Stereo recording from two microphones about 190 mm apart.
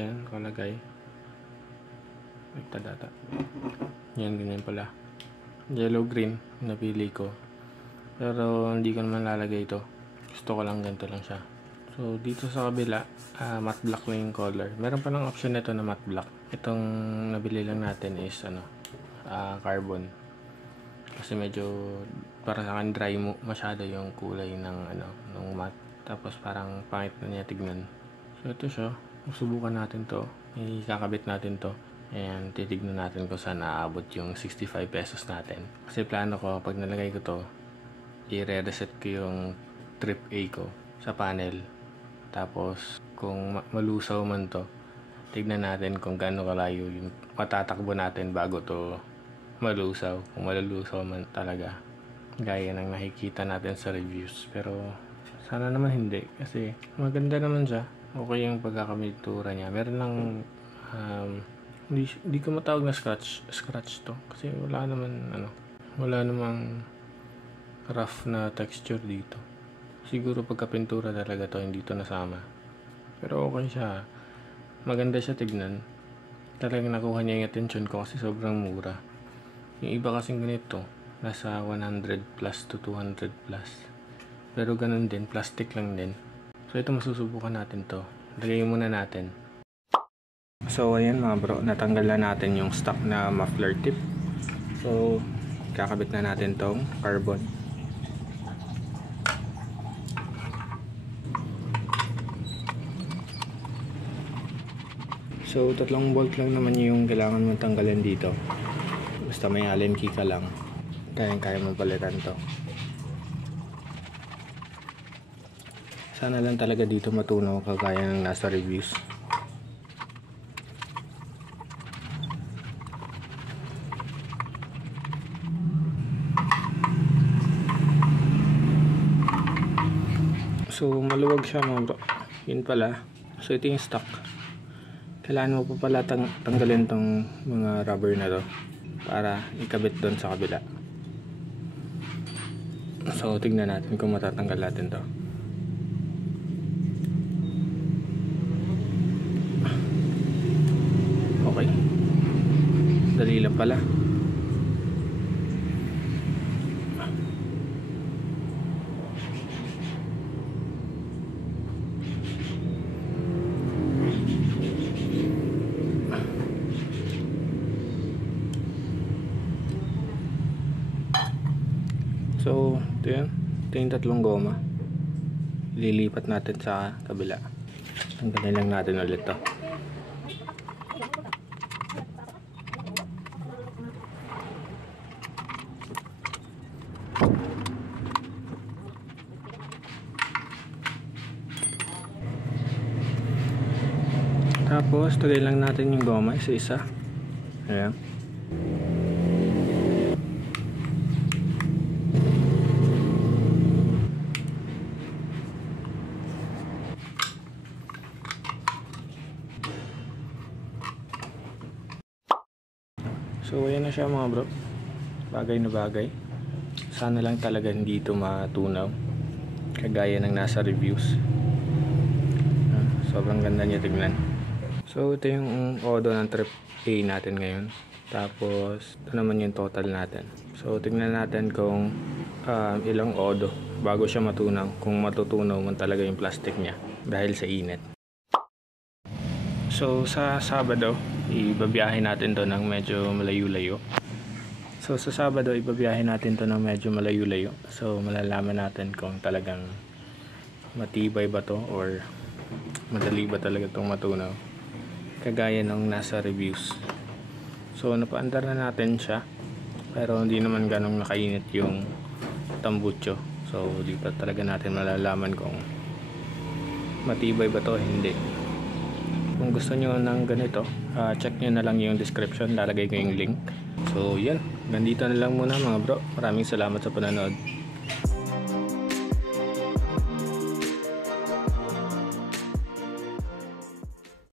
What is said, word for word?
Ayan, nakalagay. Nagtadata. Yan, ganyan pala. Yellow green, napili ko. Pero hindi ko naman lalagay ito. Gusto ko lang ganito lang siya. So, dito sa kabila, uh, matte black lang yung color. Meron pa ng option nito na matte black. Itong nabili lang natin is ano, uh, carbon. Kasi medyo para sa akin dry mo masyado yung kulay ng ano, ng matte. Tapos parang pangit na niya tignan. So, ito siya. Subukan natin to. Ikakabit natin to. And titignan natin kung saan naaabot yung sixty-five pesos natin. Kasi plano ko, pag nalagay ko to, i-reset ko yung trip A ko sa panel. Tapos, kung malusaw man to, tignan natin kung gaano kalayo yung matatakbo natin bago to malusaw. Kung malulusaw man talaga. Gaya ng nakikita natin sa reviews. Pero, sana naman hindi. Kasi, maganda naman siya. Okay yung pagkakamitura niya. Meron lang, um, hindi, hindi ko matawag na scratch. Scratch to. Kasi wala naman, ano, wala namang rough na texture dito. Siguro pagka-pintura talaga to, hindi to nasama. Pero okay siya. Maganda siya tignan. Talagang nakuha niya yung attention ko kasi sobrang mura. Yung iba kasing ganito, nasa one hundred plus to two hundred plus. Pero ganun din, plastic lang din. So ito masusubukan natin to. Lagay muna natin. So ayan mga bro, natanggal na natin yung stock na muffler tip. So kakabit na natin tong carbon. So, tatlong bolt lang naman yung kailangan mong tanggalin dito. Basta may allen key ka lang. Kaya-kaya mong palitan to. Sana lang talaga dito matunaw kagaya ng nasa reviews. So, maluwag siya mga bro. Yun pala. So, ito yung stock. Kailangan mo pa pala tang tanggalin tong mga rubber na to para ikabit doon sa kabila. So tignan natin kung matatanggal natin to. Okay, dali lang pala. So, ito yan. Ito yung tatlong goma. Lilipat natin sa kabila. Tanggalin lang natin ulit to. Tapos, tagay lang natin yung goma isa-isa. Ayan. So ayan na siya mga bro. Bagay na bagay. Sana lang talaga hindi ito matunaw kagaya ng nasa reviews. ah, Sobrang ganda niya tignan. So ito yung odo ng trip A natin ngayon. Tapos ito naman yung total natin. So tignan natin kung uh, ilang odo bago siya matunaw. Kung matutunaw man talaga yung plastic niya dahil sa init. So sa Sabado ibabiyahin natin to ng medyo malayo-layo. So sa Sabado ibabiyahin natin to ng medyo malayo-layo. So malalaman natin kung talagang matibay ba to or madali ba talaga itong matunaw kagaya ng nasa reviews. So napaandar na natin siya pero hindi naman ganong nakainit yung tambucho. So di pa talaga natin malalaman kung matibay ba to hindi. Kung gusto nyo ng ganito, uh, check nyo na lang yung description, lalagay ko yung link. So yan, nandito na lang muna mga bro. Maraming salamat sa panonood.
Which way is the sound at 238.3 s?
Centre (ahead or behind).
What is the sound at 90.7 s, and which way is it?
Speech, 10° right (ahead or behind).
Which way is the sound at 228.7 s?
Centre (ahead or behind).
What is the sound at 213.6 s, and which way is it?
Speech, centre (ahead or behind).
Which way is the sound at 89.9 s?
Centre (ahead or behind).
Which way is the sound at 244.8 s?
Centre (ahead or behind).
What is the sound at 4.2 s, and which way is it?
Speech, 10° left (ahead or behind).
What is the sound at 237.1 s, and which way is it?
A man's voice, centre (ahead or behind).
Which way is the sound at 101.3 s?
10° left (ahead or behind).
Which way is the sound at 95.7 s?
Centre (ahead or behind).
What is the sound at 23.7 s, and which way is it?
Speech, 5° right (ahead or behind).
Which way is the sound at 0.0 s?
5° left (ahead or behind).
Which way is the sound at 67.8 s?
Centre (ahead or behind).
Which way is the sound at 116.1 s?
40° left (ahead or behind).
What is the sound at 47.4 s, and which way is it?
Speech, centre (ahead or behind).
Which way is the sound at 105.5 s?
40° left (ahead or behind).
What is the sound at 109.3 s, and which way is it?
Speech, 40° left (ahead or behind).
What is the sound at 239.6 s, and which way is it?
A man's voice, centre (ahead or behind).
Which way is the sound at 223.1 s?
Centre (ahead or behind).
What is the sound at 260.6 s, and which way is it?
Speech, centre (ahead or behind).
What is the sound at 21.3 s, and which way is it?
Speech, centre (ahead or behind).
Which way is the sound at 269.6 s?
Centre (ahead or behind).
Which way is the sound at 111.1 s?
25° left (ahead or behind).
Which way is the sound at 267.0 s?
Centre (ahead or behind).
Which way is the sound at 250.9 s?
5° right (ahead or behind).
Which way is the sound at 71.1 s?
Centre (ahead or behind).